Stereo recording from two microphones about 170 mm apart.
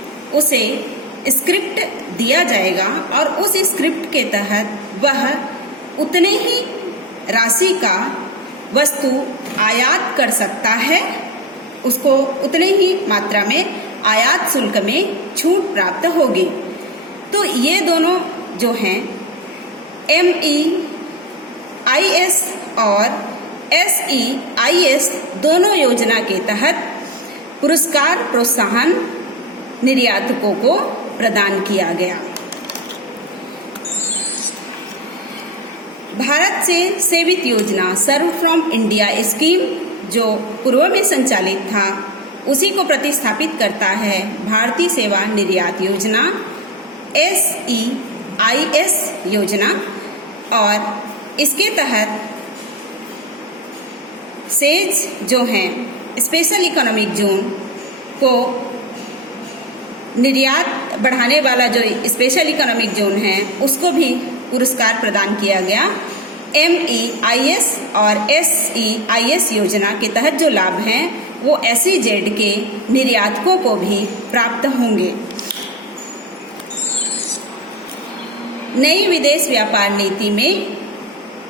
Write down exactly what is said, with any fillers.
उसे स्क्रिप्ट दिया जाएगा और उस स्क्रिप्ट के तहत वह उतने ही राशि का वस्तु आयात कर सकता है, उसको उतने ही मात्रा में आयात शुल्क में छूट प्राप्त होगी। तो ये दोनों जो हैं एम ई आई एस और एस ई आई एस दोनों योजना के तहत पुरस्कार प्रोत्साहन निर्यातकों को प्रदान किया गया। भारत से सेवित योजना सर्व फ्रॉम इंडिया स्कीम जो पूर्व में संचालित था उसी को प्रतिस्थापित करता है भारतीय सेवा निर्यात योजना एस ई आई एस योजना, और इसके तहत सेज जो हैं स्पेशल इकोनॉमिक जोन को निर्यात बढ़ाने वाला जो स्पेशल इकोनॉमिक जोन है उसको भी पुरस्कार प्रदान किया गया। एम ई आई एस और एस ई आई एस योजना के तहत जो लाभ हैं वो एस ई जेड के निर्यातकों को भी प्राप्त होंगे। नई विदेश व्यापार नीति में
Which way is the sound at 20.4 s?
65° right (ahead or behind).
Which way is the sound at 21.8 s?
65° right (ahead or behind).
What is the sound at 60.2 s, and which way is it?
A woman's voice, 60° right (ahead or behind).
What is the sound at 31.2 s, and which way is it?
A woman's voice, 65° right (ahead or behind).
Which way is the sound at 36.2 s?
60° right (ahead or behind).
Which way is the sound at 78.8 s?
65° right (ahead or behind).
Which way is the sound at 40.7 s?
60° right (ahead or behind).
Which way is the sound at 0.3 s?
65° right (ahead or behind).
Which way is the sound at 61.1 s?
65° right (ahead or behind).